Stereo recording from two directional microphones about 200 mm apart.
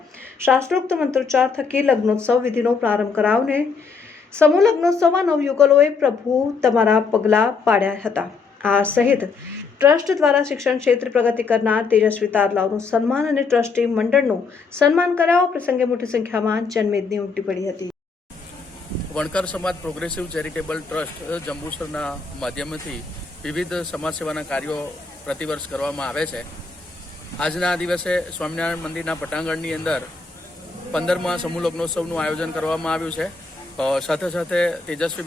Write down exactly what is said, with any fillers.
શાસ્ત્રોક્ત મંત્રોચ્ચાર થકી લગ્નોત્સવ વિધિનો પ્રારંભ કરાવને સમૂહ લગ્નોત્સવમાં નવયુગલોએ પ્રભુ તમારા પગલાં પાડ્યા હતા. આ સહિત ટ્રસ્ટ દ્વારા શિક્ષણ ક્ષેત્રે પ્રગતિ કરનાર તેજસ્વી તારલાઓનું સન્માન અને ટ્રસ્ટી મંડળનું સન્માન કરાવવા પ્રસંગે મોટી સંખ્યામાં જનમેદની ઉમટી પડી હતી. વણકર સમાજ પ્રોગ્રેસિવ ચેરિટેબલ ટ્રસ્ટ જંબુસરના માધ્યમથી વિવિધ સમાજ સેવાના કાર્યો પ્રતિવર્ષ કરવામાં આવે છે. આજના દિવસે સ્વામિનારાયણ મંદિરના પટાંગણની અંદર પંદરમા સમૂહ લગ્નોત્સવનું આયોજન કરવામાં આવ્યું છે. સાથે સાથે તેજસ્વી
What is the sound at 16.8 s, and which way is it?
Speech, 10° right (ahead or behind).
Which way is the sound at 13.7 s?
Centre (ahead or behind).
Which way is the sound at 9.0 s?
10° right (ahead or behind).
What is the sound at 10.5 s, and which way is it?
Speech, 10° right (ahead or behind).